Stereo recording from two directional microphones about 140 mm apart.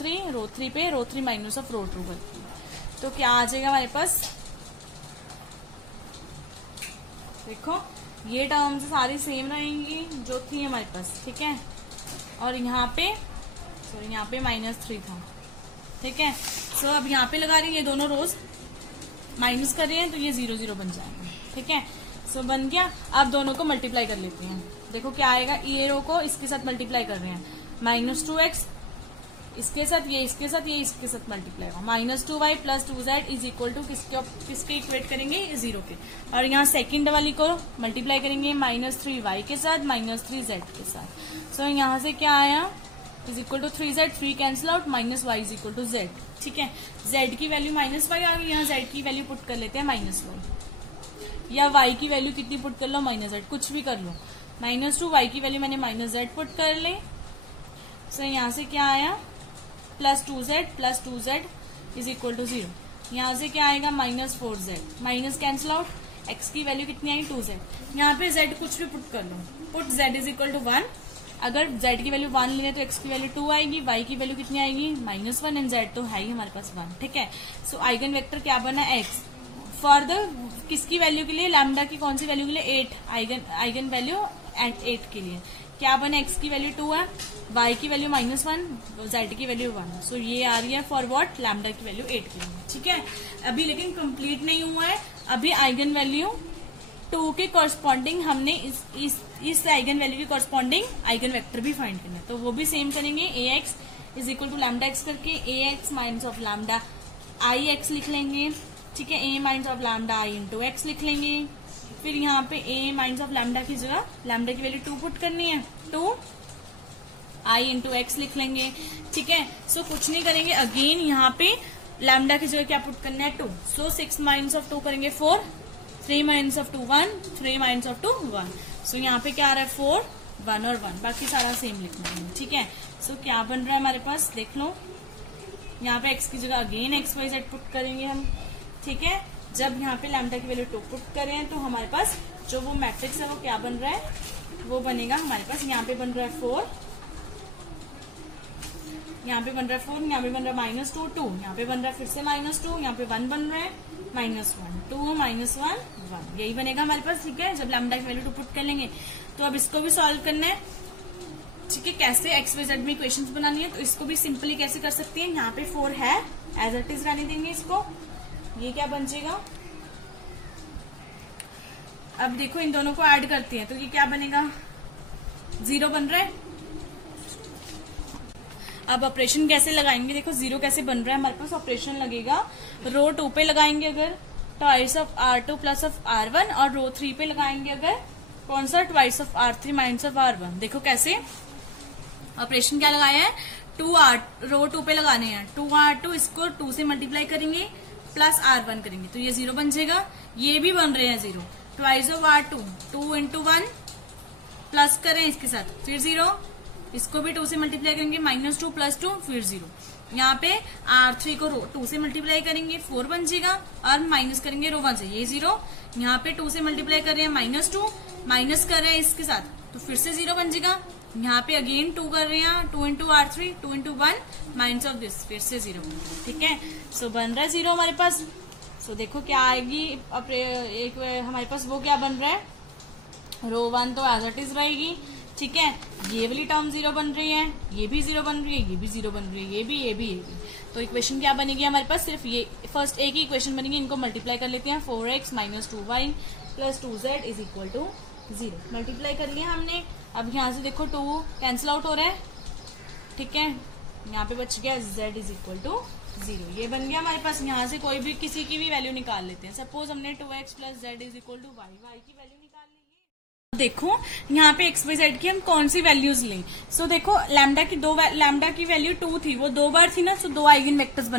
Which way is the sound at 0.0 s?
35° left (ahead or behind).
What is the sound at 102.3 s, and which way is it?
A woman's voice, 40° left (ahead or behind).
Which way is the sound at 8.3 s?
30° left (ahead or behind).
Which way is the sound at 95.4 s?
50° left (ahead or behind).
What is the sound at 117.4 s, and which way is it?
A woman's voice, 45° left (ahead or behind).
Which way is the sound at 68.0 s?
70° left (ahead or behind).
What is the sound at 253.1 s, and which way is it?
A woman's voice, 40° left (ahead or behind).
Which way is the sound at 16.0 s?
45° left (ahead or behind).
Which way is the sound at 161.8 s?
85° left.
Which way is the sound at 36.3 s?
60° left (ahead or behind).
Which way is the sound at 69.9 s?
75° left (ahead or behind).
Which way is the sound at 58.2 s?
35° left (ahead or behind).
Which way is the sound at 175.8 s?
90° left.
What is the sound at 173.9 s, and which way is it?
A woman's voice, 90° left.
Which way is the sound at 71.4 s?
35° left (ahead or behind).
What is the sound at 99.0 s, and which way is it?
A woman's voice, 55° left (ahead or behind).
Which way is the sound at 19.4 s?
55° left (ahead or behind).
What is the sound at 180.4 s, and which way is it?
A woman's voice, 50° left (ahead or behind).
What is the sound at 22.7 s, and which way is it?
A woman's voice, 35° left (ahead or behind).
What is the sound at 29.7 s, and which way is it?
A woman's voice, 35° left (ahead or behind).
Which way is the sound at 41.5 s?
30° left (ahead or behind).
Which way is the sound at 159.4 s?
60° left (ahead or behind).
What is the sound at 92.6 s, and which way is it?
A woman's voice, 90° left.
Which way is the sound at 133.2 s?
50° left (ahead or behind).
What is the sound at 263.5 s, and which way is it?
A woman's voice, 50° left (ahead or behind).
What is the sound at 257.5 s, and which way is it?
A woman's voice, 55° left (ahead or behind).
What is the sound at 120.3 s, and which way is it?
A woman's voice, 70° left (ahead or behind).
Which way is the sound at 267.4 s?
45° left (ahead or behind).